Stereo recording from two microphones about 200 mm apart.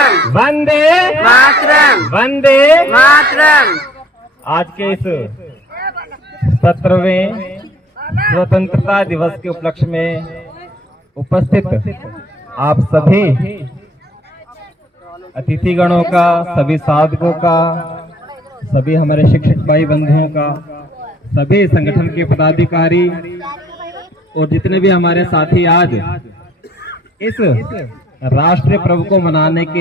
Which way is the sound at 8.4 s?
Centre (ahead or behind).